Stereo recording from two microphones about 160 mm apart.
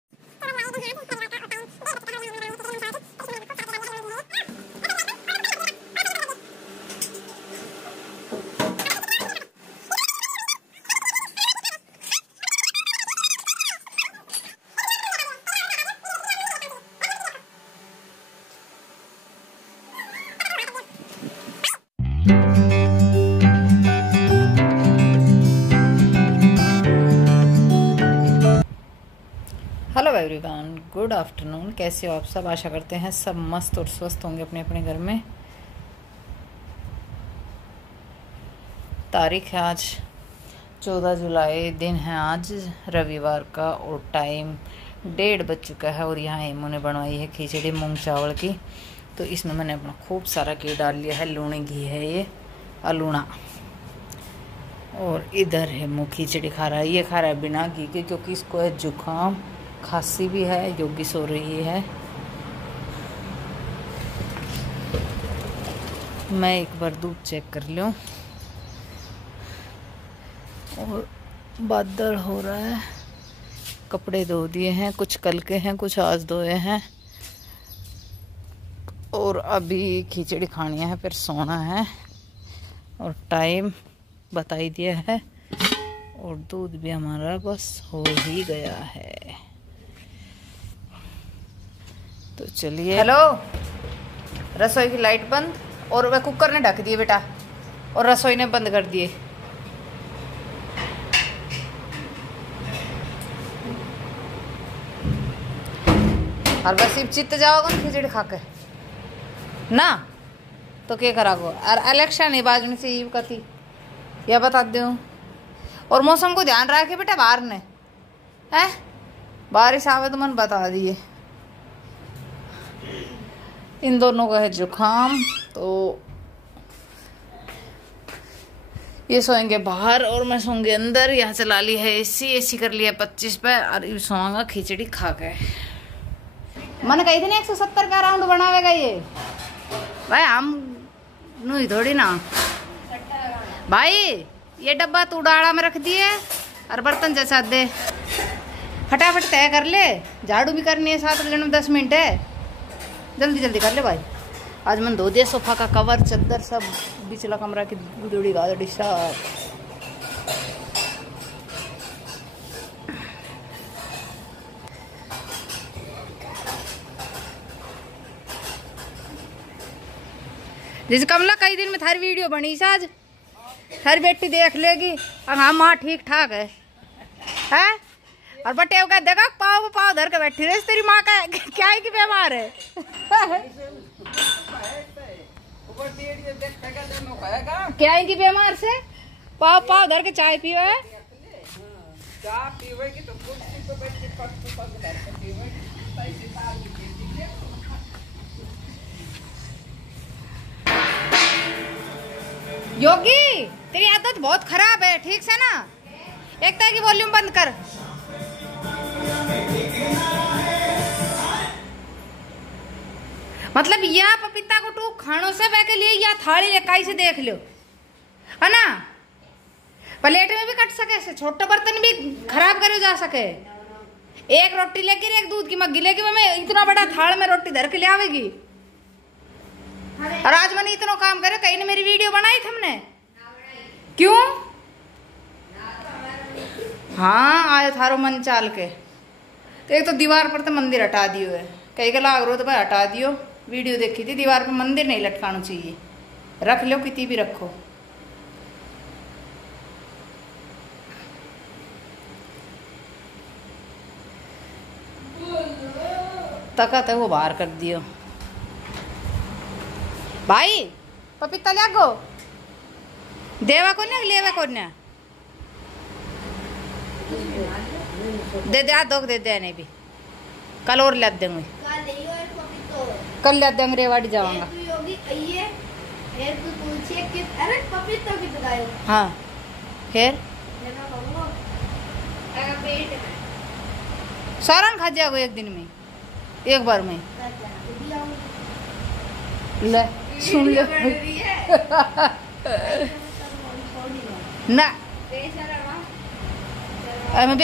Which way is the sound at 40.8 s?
15° left (ahead or behind).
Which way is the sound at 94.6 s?
5° right (ahead or behind).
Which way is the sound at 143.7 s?
5° right (ahead or behind).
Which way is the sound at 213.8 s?
25° right (ahead or behind).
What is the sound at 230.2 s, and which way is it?
A woman's voice, 10° right (ahead or behind).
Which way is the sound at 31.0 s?
10° left (ahead or behind).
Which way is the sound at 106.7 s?
25° right (ahead or behind).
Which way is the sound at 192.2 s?
40° right (ahead or behind).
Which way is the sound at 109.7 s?
15° right (ahead or behind).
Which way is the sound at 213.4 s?
20° right (ahead or behind).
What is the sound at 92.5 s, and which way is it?
Speech, 15° right (ahead or behind).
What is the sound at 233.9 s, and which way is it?
A woman's voice, 10° right (ahead or behind).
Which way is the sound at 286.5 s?
10° right (ahead or behind).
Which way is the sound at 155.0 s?
35° right (ahead or behind).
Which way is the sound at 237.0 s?
10° right (ahead or behind).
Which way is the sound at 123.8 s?
30° right (ahead or behind).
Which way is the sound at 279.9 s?
10° right (ahead or behind).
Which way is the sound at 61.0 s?
5° right (ahead or behind).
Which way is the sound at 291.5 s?
25° right (ahead or behind).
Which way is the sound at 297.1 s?
15° right (ahead or behind).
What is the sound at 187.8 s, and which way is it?
A woman's voice, 30° right (ahead or behind).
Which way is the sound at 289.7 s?
25° right (ahead or behind).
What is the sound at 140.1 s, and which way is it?
Speech, 15° right (ahead or behind).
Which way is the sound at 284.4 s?
10° right (ahead or behind).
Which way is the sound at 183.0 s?
30° right (ahead or behind).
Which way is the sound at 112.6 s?
35° right (ahead or behind).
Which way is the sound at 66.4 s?
10° right (ahead or behind).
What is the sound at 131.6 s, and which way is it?
A woman's voice, 5° left (ahead or behind).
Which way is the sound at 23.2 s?
Centre (ahead or behind).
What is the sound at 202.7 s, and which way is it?
A woman's voice, 35° right (ahead or behind).